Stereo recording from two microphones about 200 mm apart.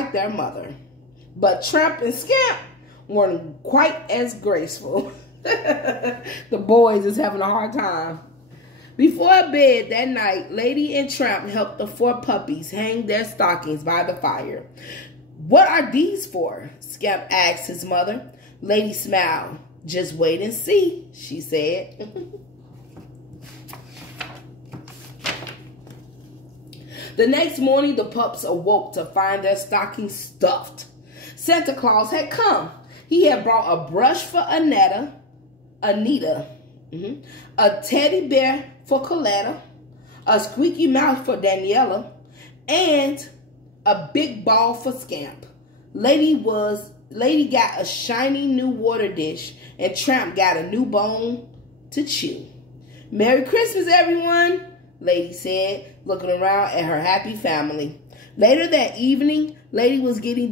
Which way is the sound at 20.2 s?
40° left (ahead or behind).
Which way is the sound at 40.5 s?
50° left (ahead or behind).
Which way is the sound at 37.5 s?
50° left (ahead or behind).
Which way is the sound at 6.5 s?
30° left (ahead or behind).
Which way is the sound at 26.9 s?
50° left (ahead or behind).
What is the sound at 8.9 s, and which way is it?
A woman's voice, 55° left (ahead or behind).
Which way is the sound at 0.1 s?
50° left (ahead or behind).